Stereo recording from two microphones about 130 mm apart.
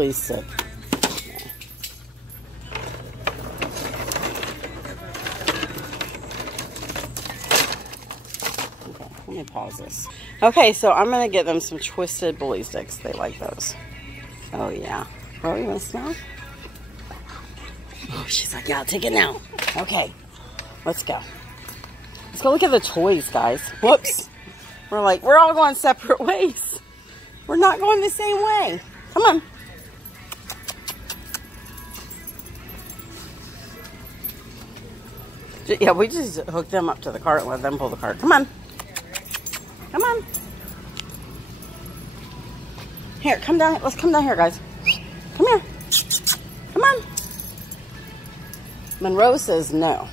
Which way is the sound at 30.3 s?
25° left (ahead or behind).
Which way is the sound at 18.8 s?
40° left (ahead or behind).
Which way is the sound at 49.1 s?
25° left (ahead or behind).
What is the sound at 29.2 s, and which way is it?
Speech, 40° left (ahead or behind).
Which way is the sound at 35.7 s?
10° left (ahead or behind).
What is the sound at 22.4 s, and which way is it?
Speech, 35° left (ahead or behind).